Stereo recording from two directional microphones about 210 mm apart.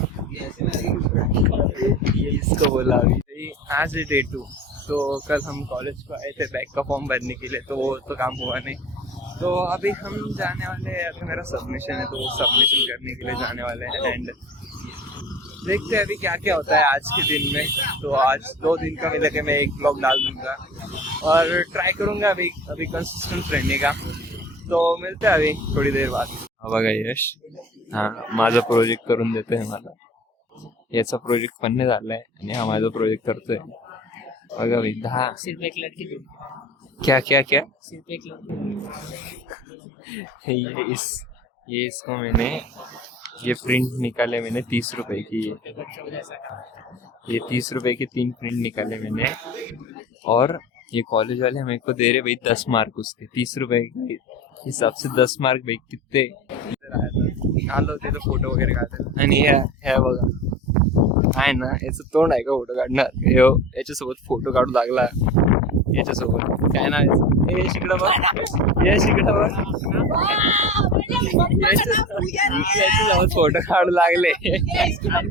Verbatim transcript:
ये इसको बोला अभी। आज है डे टू, तो कल हम कॉलेज को आए थे बैक का फॉर्म भरने के लिए, तो वो तो काम हुआ नहीं। तो अभी हम जाने वाले हैं, अभी मेरा सबमिशन है तो वो सबमिशन करने के लिए जाने वाले हैं। एंड देखते हैं अभी क्या क्या होता है आज के दिन में। तो आज दो दिन का मिला के मैं एक ब्लॉग डाल दूँगा और ट्राई करूँगा अभी अभी कंसिस्टेंट रहने का। तो मिलते हैं अभी थोड़ी देर बाद। हा बघा यश, हा माझा प्रोजेक्ट करून देतोय मला, याचा प्रोजेक्ट पण नाही झालाय आणि हा माझा प्रोजेक्ट करतोय। बघा भाई दहा सिर्फ एक लड़की क्या क्या क्या सिर्फ एक लड़की ये इस ये इसको मैंने ये प्रिंट निकाले मैंने तीस रुपए की, ये तीस रुपए की तीन प्रिंट निकाले मैंने। और ये कॉलेज वाले हमें को दे रहे भाई दस मार्क उसके, तीस रुपए के हिसाब से दस मार्क भाई कितने आलो होते तो फोटो वगैरे काढतात। आणि ह्या बघा आहे ना, याचं तोंड आहे का फोटो काढणार, याच्यासोबत फोटो काढू लागला याच्यासोबत। काय नाव याचं, हे शिकडं बघ, हे शिकडं बघ, याच्यासोबत फोटो काढू लागले।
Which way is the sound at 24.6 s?
10° right (ahead or behind).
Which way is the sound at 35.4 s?
35° left (ahead or behind).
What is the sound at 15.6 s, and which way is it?
Speech, 10° right (ahead or behind).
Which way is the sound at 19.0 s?
15° right (ahead or behind).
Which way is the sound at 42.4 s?
5° left (ahead or behind).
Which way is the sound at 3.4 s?
10° right (ahead or behind).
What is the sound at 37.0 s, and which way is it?
Speech, 15° left (ahead or behind).